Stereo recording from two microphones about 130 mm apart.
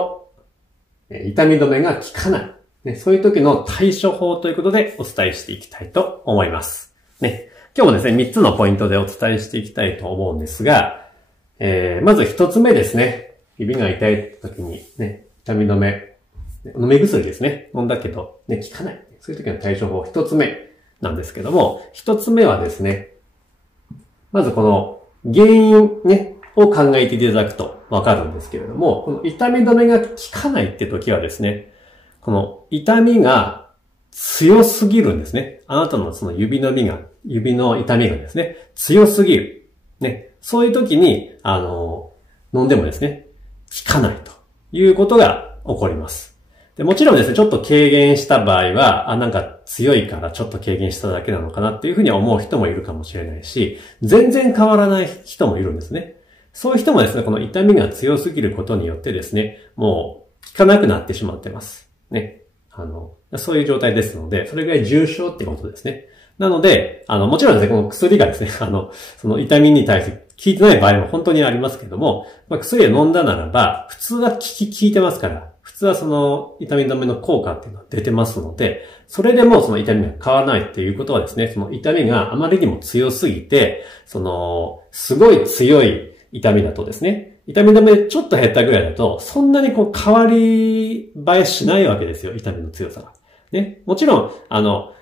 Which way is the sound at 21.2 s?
40° left (ahead or behind).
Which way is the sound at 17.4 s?
45° left (ahead or behind).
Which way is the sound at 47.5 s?
35° left (ahead or behind).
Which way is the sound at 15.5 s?
Centre (ahead or behind).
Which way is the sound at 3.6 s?
45° left (ahead or behind).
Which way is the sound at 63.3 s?
35° left (ahead or behind).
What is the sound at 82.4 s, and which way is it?
Speech, 40° left (ahead or behind).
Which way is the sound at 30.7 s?
50° left (ahead or behind).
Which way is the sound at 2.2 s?
Centre (ahead or behind).